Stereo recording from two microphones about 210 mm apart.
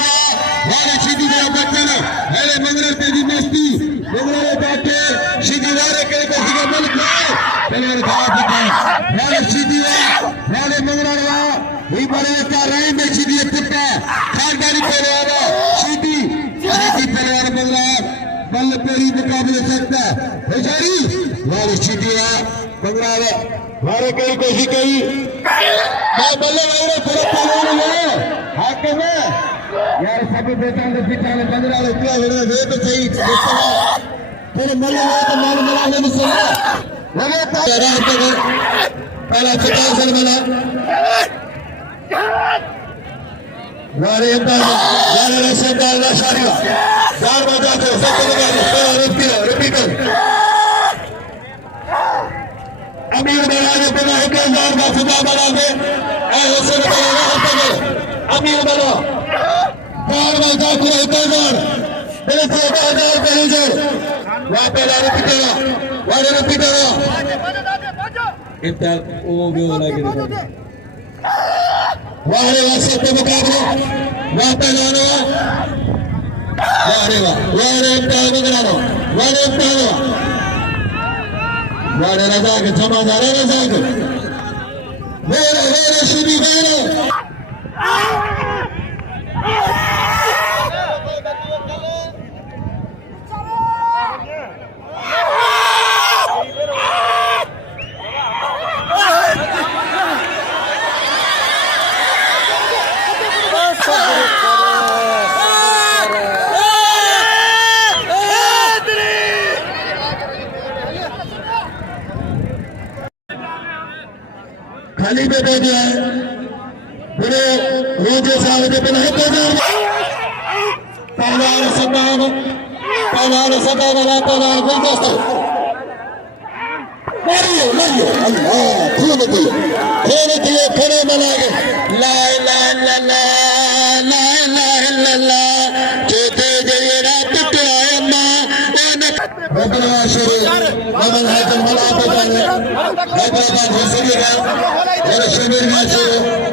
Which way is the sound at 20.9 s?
55° left (ahead or behind).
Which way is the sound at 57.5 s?
30° left (ahead or behind).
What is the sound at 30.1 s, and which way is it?
A man's voice, 50° left (ahead or behind).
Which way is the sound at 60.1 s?
25° left (ahead or behind).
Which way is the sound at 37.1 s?
20° left (ahead or behind).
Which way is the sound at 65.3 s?
45° left (ahead or behind).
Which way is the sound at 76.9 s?
60° left (ahead or behind).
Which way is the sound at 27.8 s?
30° left (ahead or behind).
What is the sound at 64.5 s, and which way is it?
A man's voice, 45° left (ahead or behind).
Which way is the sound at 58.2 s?
30° left (ahead or behind).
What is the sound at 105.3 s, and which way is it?
Crowd, 10° right (ahead or behind).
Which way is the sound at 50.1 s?
10° left (ahead or behind).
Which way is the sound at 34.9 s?
10° left (ahead or behind).